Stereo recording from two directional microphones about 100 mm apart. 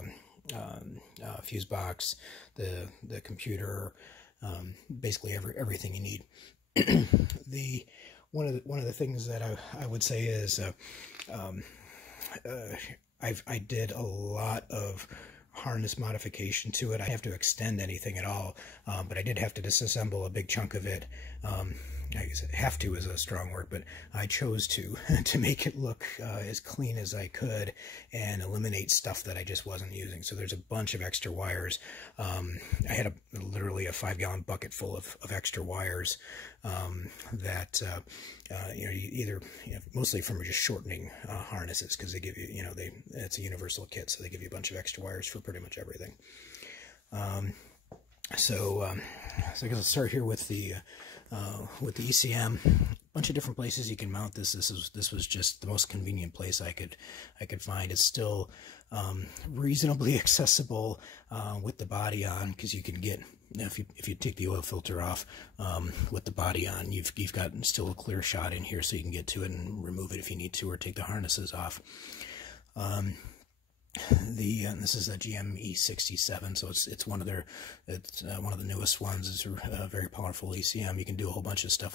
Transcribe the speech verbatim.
um, uh, fuse box, the the computer, um, basically every everything you need. the one of the one of the things that I I would say is uh, um, uh, I've I did a lot of harness modification to it. I didn't have to extend anything at all, um, but I did have to disassemble a big chunk of it. Um, I guess have to is a strong word, but I chose to to make it look uh, as clean as I could and eliminate stuff that I just wasn't using. So there's a bunch of extra wires. Um, I had a literally a five gallon bucket full of, of extra wires um, that uh, uh, you know you either you know, mostly from just shortening uh, harnesses, because they give you you know they it's a universal kit, so they give you a bunch of extra wires for pretty much everything. Um, so um, so I guess I'll start here with the. Uh, Uh, with the E C M, a bunch of different places you can mount this. This is this was just the most convenient place I could I could find. It's still um, reasonably accessible uh, with the body on, because you can get if you if you take the oil filter off um, with the body on, you've you've got still a clear shot in here, so you can get to it and remove it if you need to, or take the harnesses off. Um, The uh, this is a G M E sixty-seven, so it's it's one of their it's uh, one of the newest ones. It's a uh, very powerful E C M. You can do a whole bunch of stuff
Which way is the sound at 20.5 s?
25° left (ahead or behind).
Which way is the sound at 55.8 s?
35° left (ahead or behind).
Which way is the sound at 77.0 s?
30° left (ahead or behind).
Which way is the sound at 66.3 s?
55° left (ahead or behind).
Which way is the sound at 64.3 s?
50° left (ahead or behind).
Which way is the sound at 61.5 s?
30° left (ahead or behind).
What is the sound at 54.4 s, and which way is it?
Speech, 40° left (ahead or behind).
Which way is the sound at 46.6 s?
30° left (ahead or behind).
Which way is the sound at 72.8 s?
50° left (ahead or behind).